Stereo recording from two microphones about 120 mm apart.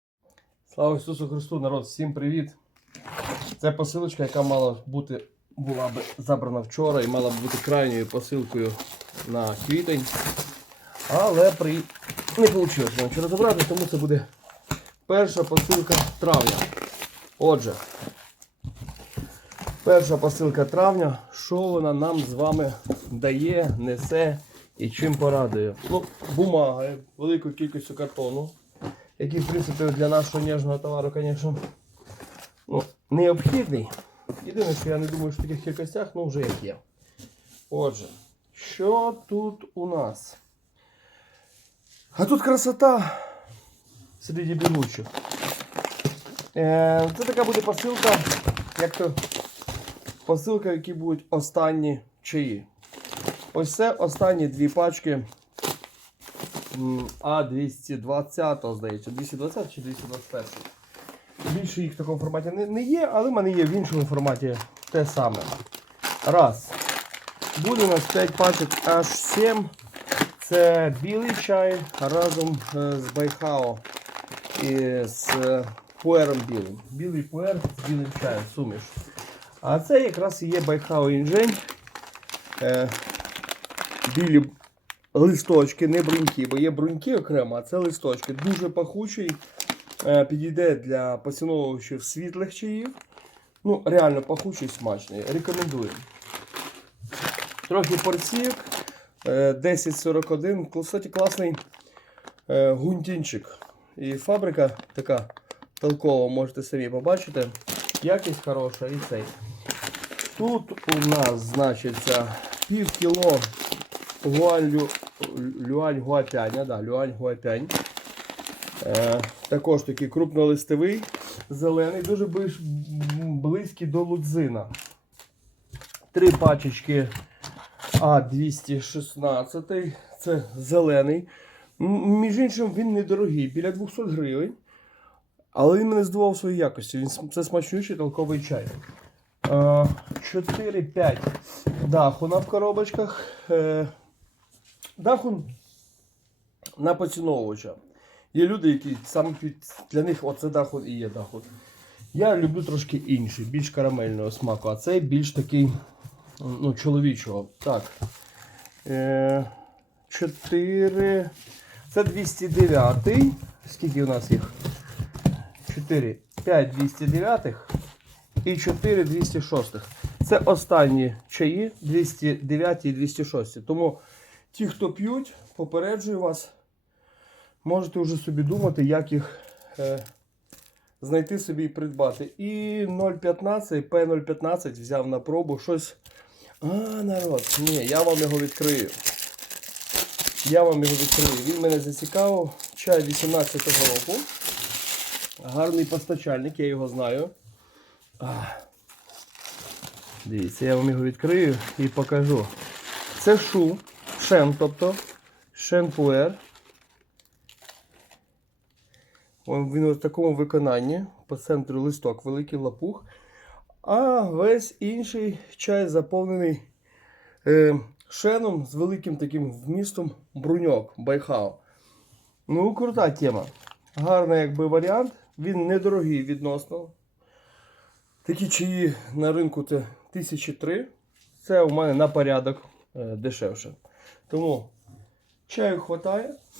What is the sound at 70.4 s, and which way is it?
Speech, 15° right (ahead or behind).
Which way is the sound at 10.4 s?
Centre (ahead or behind).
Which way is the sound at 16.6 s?
25° right (ahead or behind).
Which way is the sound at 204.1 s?
20° right (ahead or behind).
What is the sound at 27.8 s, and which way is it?
Speech, 50° right (ahead or behind).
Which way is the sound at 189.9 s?
50° right (ahead or behind).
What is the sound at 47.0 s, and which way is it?
Speech, 5° right (ahead or behind).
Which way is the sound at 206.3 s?
Centre (ahead or behind).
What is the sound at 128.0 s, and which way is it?
Speech, 30° right (ahead or behind).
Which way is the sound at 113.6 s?
45° right (ahead or behind).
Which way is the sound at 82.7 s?
Centre (ahead or behind).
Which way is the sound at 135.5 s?
30° right (ahead or behind).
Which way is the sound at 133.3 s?
55° right (ahead or behind).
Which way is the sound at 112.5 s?
45° right (ahead or behind).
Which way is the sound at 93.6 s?
30° right (ahead or behind).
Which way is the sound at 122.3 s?
Centre (ahead or behind).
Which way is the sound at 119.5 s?
30° right (ahead or behind).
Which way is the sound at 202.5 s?
Centre (ahead or behind).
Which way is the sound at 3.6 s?
30° right (ahead or behind).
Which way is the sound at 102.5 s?
35° right (ahead or behind).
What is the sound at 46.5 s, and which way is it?
Speech, 25° right (ahead or behind).